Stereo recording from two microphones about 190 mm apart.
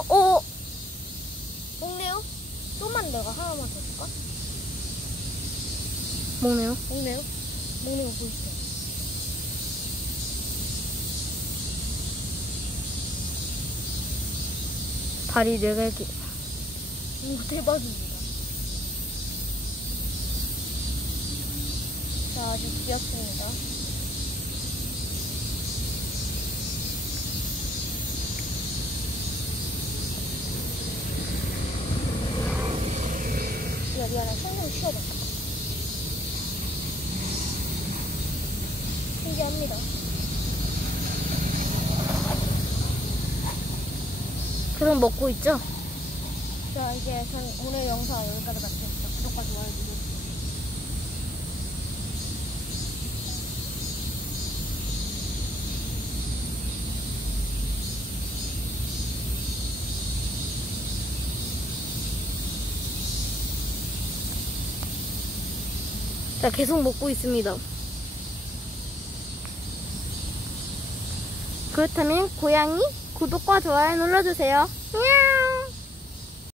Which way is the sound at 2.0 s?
30° left (ahead or behind).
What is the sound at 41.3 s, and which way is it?
Vehicle, 45° right (ahead or behind).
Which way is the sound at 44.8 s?
5° right (ahead or behind).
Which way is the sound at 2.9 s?
30° left (ahead or behind).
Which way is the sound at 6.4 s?
10° right (ahead or behind).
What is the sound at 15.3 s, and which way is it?
Speech, 5° right (ahead or behind).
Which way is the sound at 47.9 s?
35° left (ahead or behind).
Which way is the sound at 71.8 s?
10° right (ahead or behind).